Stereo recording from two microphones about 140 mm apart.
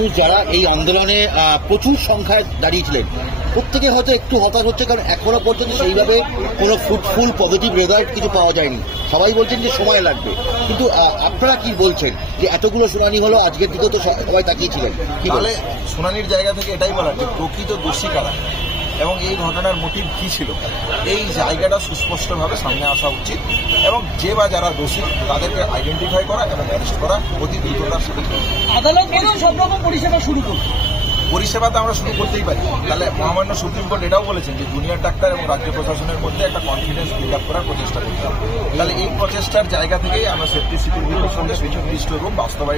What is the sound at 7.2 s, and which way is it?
Speech, 80° right.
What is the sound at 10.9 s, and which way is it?
Speech, 90° right.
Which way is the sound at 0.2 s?
90° right.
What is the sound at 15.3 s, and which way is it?
Speech, centre (ahead or behind).